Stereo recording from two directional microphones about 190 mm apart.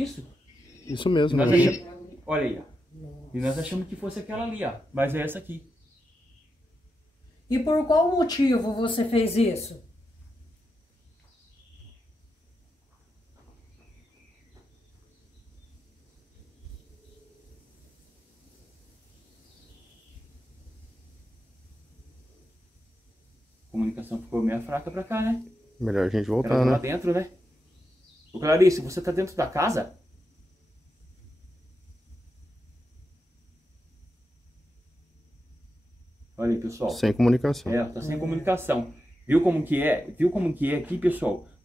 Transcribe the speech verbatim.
Isso. Isso mesmo. Nós achamos, olha aí, ó. E nós achamos que fosse aquela ali, ó. Mas é essa aqui. E por qual motivo você fez isso? A comunicação ficou meio fraca pra cá, né? Melhor a gente voltar, né? Lá dentro, né? Ô Clarice, você tá dentro da casa? Olha aí, pessoal. Sem comunicação. É, tá sem comunicação. Viu como que é? Viu como que é aqui, pessoal?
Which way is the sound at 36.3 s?
15° right (ahead or behind).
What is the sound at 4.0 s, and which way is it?
Speech, 5° right (ahead or behind).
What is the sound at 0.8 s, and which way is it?
Speech, 25° left (ahead or behind).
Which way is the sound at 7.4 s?
20° left (ahead or behind).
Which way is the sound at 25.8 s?
Centre (ahead or behind).